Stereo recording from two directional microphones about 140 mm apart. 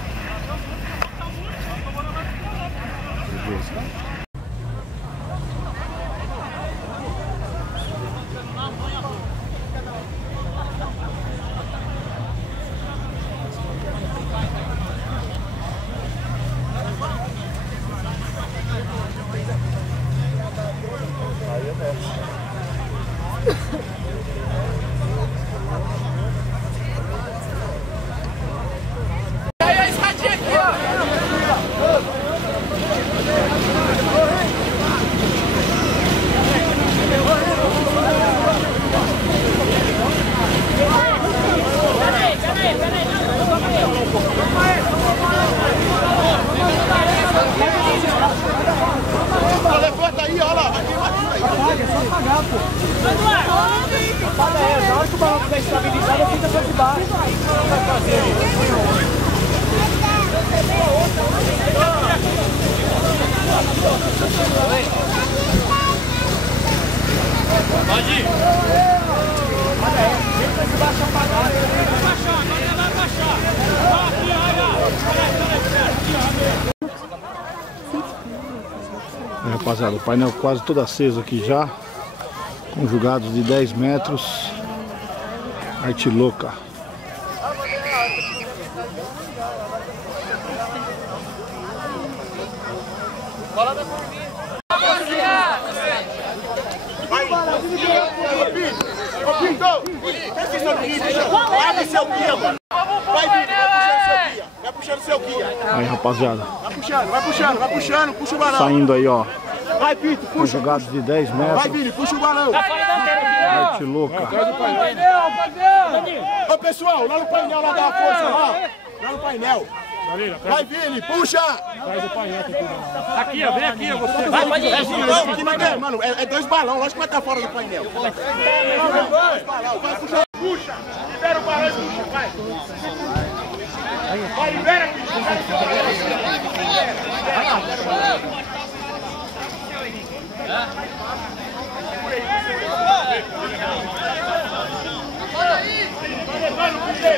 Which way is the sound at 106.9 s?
15° right (ahead or behind).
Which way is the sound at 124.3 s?
Centre (ahead or behind).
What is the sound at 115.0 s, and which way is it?
A man's voice, centre (ahead or behind).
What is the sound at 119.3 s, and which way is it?
A man's voice, 35° left (ahead or behind).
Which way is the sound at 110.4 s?
25° left (ahead or behind).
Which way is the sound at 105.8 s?
Centre (ahead or behind).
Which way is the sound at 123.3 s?
10° right (ahead or behind).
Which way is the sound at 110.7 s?
10° left (ahead or behind).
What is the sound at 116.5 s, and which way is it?
A man's voice, 40° left (ahead or behind).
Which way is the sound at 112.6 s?
10° right (ahead or behind).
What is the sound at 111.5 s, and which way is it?
A man's voice, 25° left (ahead or behind).